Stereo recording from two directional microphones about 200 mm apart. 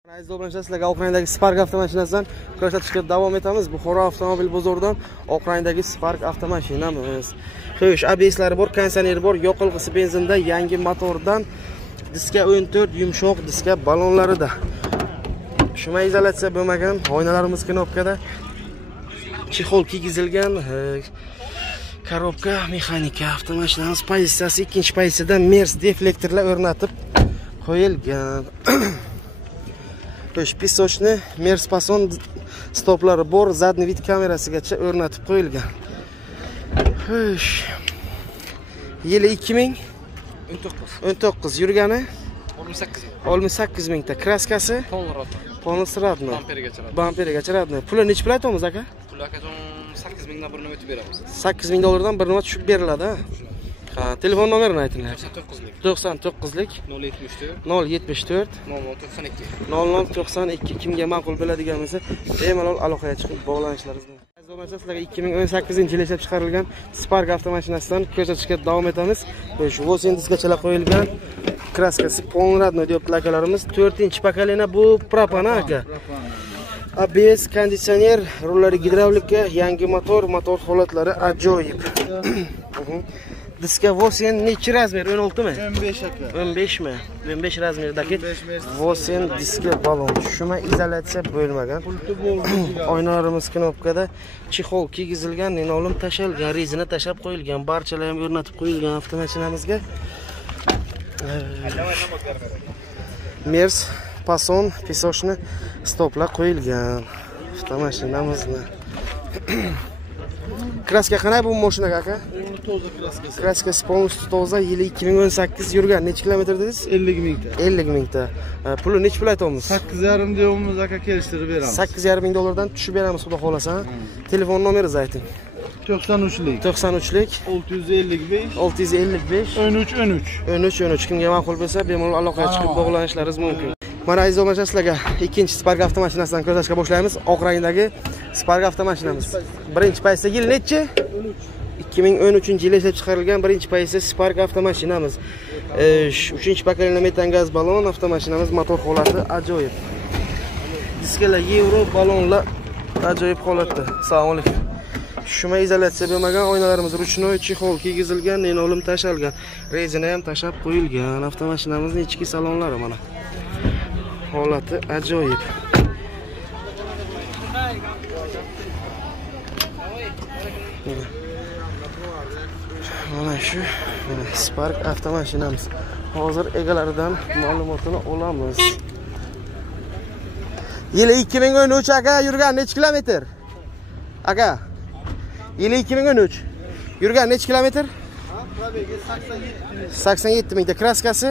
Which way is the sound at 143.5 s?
5° right (ahead or behind).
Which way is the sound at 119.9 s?
60° right (ahead or behind).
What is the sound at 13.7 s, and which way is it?
Speech, 5° right (ahead or behind).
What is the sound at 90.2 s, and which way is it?
Speech, 20° right (ahead or behind).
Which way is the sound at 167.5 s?
30° right (ahead or behind).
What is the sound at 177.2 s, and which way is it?
Speech, 30° left (ahead or behind).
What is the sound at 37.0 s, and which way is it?
Speech, 5° right (ahead or behind).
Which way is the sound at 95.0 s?
5° right (ahead or behind).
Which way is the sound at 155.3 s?
20° right (ahead or behind).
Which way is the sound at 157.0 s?
10° right (ahead or behind).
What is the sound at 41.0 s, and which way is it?
Speech, 15° right (ahead or behind).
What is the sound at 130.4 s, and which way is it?
A man's voice, 15° right (ahead or behind).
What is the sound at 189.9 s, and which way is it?
Speech, 10° right (ahead or behind).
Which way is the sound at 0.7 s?
15° right (ahead or behind).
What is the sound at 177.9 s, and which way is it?
Speech, 15° left (ahead or behind).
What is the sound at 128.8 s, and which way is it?
Speech, 20° right (ahead or behind).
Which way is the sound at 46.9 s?
10° right (ahead or behind).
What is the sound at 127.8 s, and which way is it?
Speech, 30° right (ahead or behind).